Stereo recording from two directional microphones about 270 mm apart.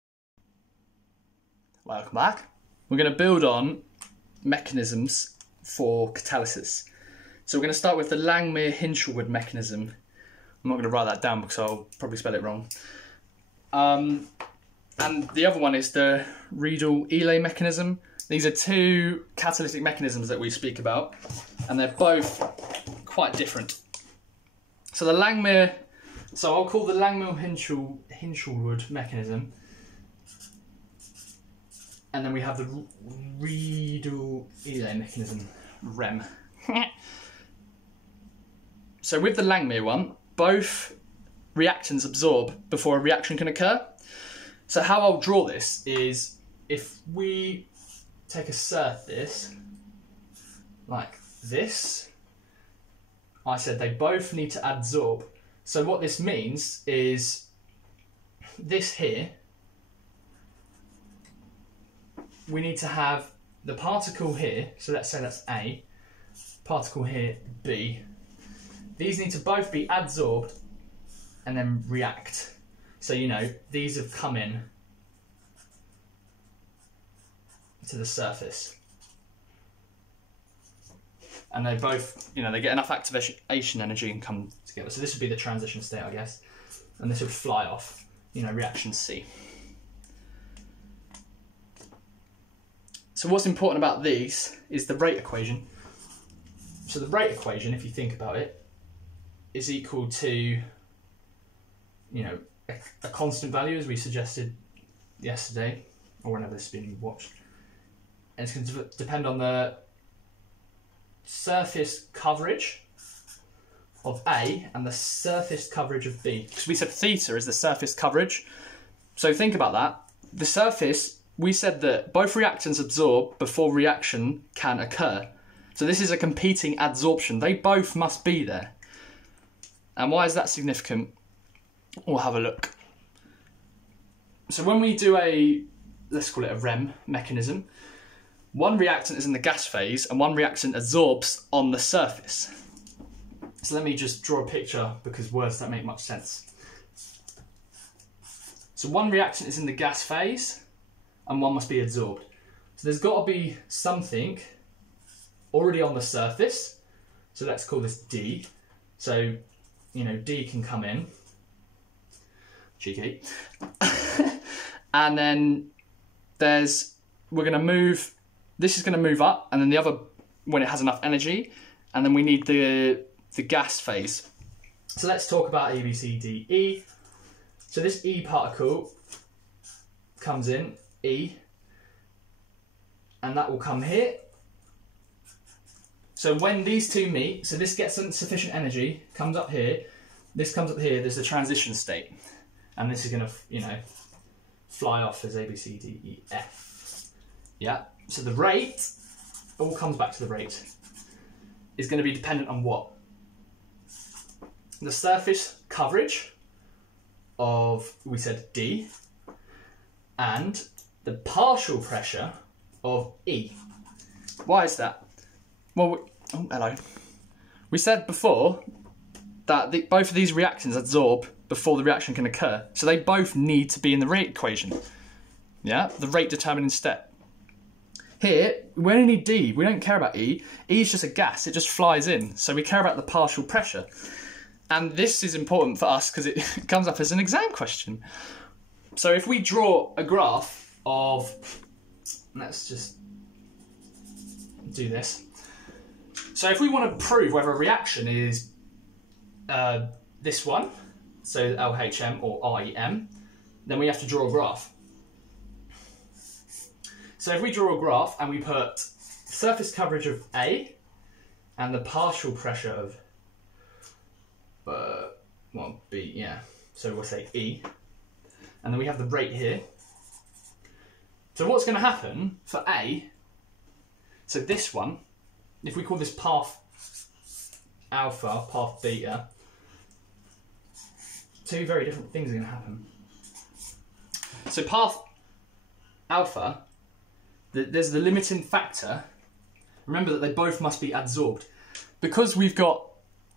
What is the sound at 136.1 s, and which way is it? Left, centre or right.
Speech, centre.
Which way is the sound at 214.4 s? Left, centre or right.
Centre.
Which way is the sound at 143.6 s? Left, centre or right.
Centre.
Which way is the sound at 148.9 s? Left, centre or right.
Centre.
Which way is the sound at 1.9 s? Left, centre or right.
Centre.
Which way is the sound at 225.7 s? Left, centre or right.
Centre.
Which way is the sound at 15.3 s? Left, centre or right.
Centre.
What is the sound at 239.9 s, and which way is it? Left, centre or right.
Speech, centre.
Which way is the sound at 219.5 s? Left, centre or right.
Centre.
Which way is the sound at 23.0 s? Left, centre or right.
Centre.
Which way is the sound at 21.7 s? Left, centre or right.
Centre.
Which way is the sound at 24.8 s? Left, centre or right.
Centre.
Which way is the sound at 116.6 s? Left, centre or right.
Centre.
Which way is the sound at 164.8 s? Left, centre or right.
Centre.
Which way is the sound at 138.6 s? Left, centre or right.
Centre.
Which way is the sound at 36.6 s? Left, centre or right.
Centre.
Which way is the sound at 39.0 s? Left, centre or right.
Centre.